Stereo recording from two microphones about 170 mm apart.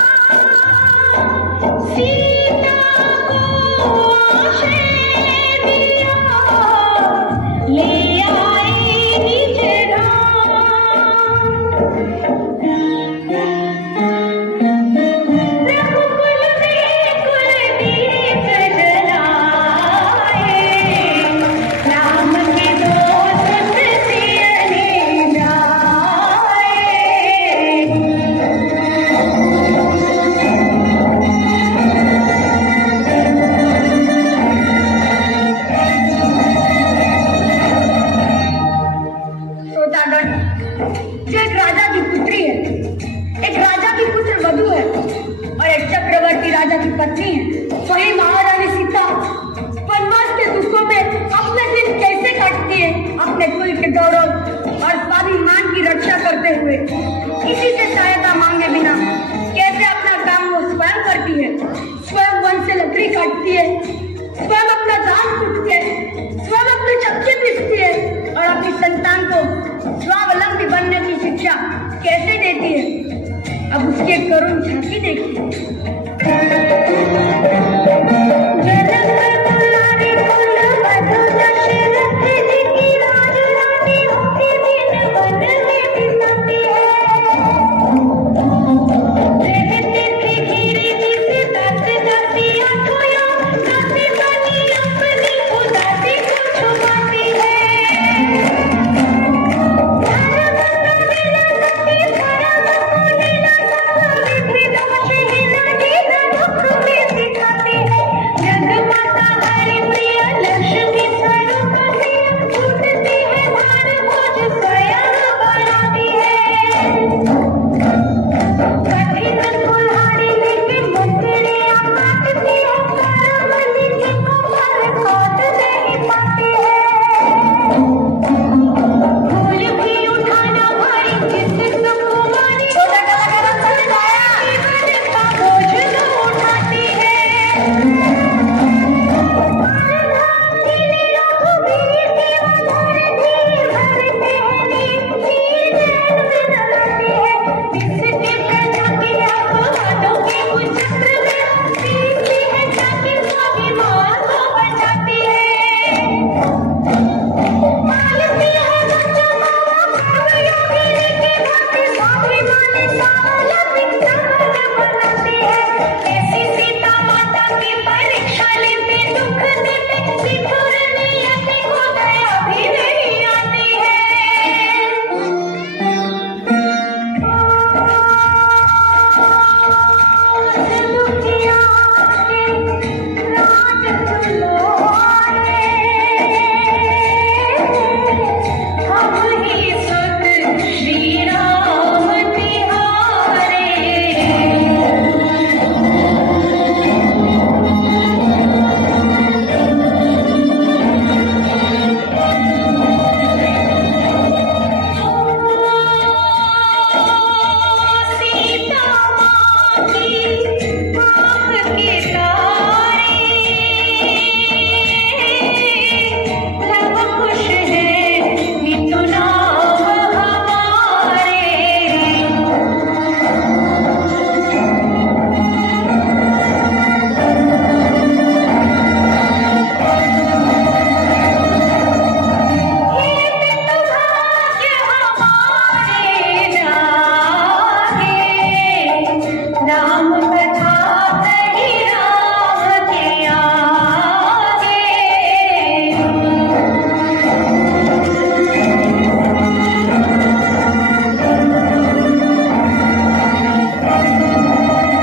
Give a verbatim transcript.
पत्नी है, वही महारानी सीता वनवास के दुखों में अपने दिन कैसे काटती है, अपने कुल के गौरव और स्वाभिमान की रक्षा करते हुए किसी से सहायता मांगे बिना कैसे अपना काम वो स्वयं करती है। स्वयं वन से लकड़ी काटती है, स्वयं अपना दान पूछती है, स्वयं अपने चक्के पीसती है और अपनी संतान को स्वावलंबी बनने की शिक्षा कैसे देती है। अब उसके करुण झांकी देखिए।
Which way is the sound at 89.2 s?
30° left (ahead or behind).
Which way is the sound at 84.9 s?
35° left (ahead or behind).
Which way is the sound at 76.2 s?
50° left (ahead or behind).